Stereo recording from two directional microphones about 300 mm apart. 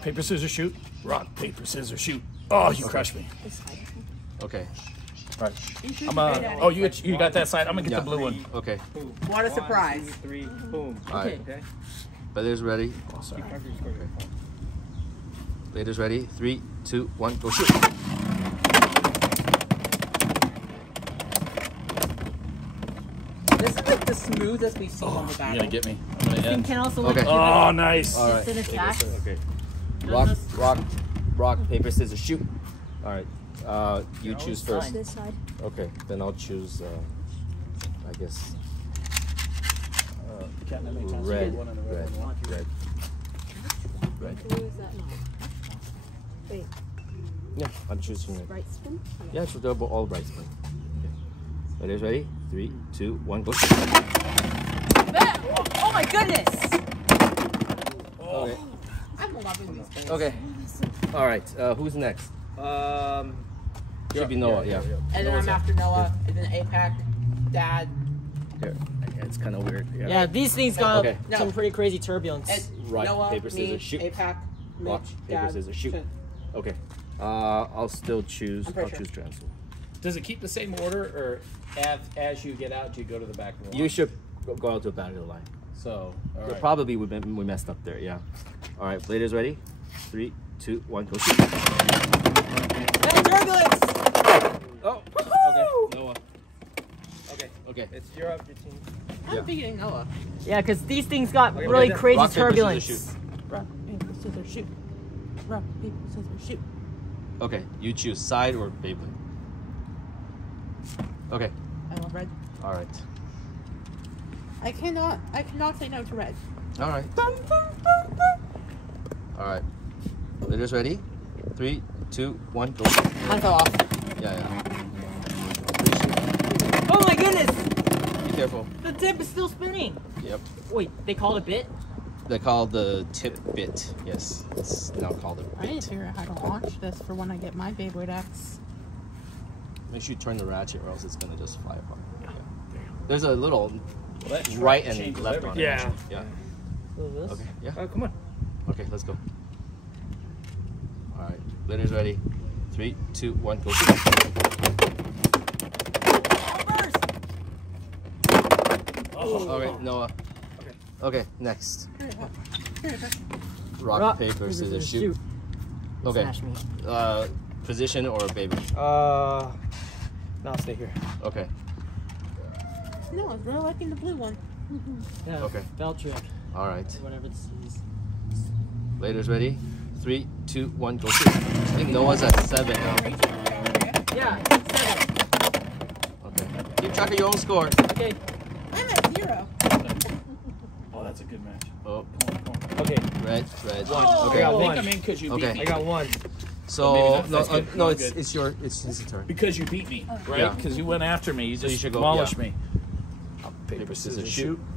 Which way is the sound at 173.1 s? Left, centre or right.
Left.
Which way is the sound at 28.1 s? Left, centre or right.
Left.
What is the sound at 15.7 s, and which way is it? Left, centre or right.
Zipper, centre.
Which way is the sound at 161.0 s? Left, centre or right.
Centre.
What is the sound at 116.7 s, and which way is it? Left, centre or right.
Speech, centre.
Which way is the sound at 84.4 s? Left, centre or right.
Centre.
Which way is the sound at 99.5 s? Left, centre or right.
Left.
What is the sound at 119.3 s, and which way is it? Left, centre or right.
Vehicle, centre.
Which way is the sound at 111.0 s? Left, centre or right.
Centre.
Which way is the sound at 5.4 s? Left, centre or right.
Centre.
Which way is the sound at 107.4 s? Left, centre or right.
Centre.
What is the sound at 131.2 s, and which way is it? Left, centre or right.
Speech, centre.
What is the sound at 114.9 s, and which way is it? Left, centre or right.
Speech, left.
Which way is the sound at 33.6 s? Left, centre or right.
Centre.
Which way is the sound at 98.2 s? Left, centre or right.
Centre.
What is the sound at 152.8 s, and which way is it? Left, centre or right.
Vehicle, centre.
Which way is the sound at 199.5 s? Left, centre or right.
Centre.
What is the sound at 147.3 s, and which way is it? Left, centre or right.
Speech, centre.